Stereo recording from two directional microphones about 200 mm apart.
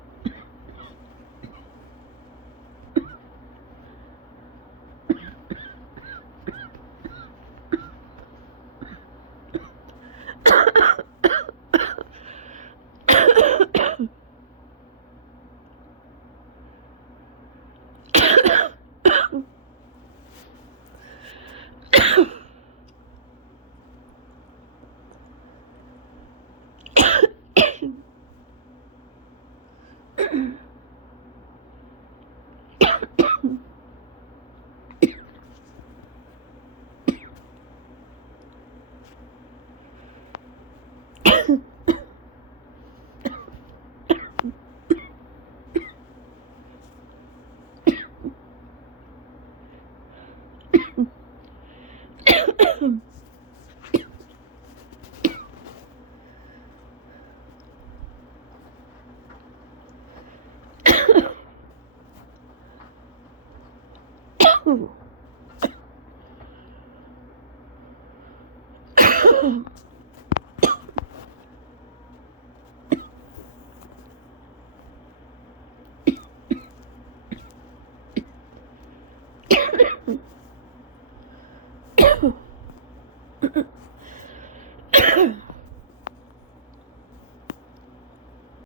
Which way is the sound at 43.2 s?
45° right (ahead or behind).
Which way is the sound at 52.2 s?
35° right (ahead or behind).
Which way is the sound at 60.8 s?
40° right (ahead or behind).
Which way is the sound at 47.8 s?
40° right (ahead or behind).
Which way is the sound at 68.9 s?
45° right (ahead or behind).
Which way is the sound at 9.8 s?
35° right (ahead or behind).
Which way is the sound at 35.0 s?
40° right (ahead or behind).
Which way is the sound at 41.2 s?
40° right (ahead or behind).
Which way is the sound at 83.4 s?
40° right (ahead or behind).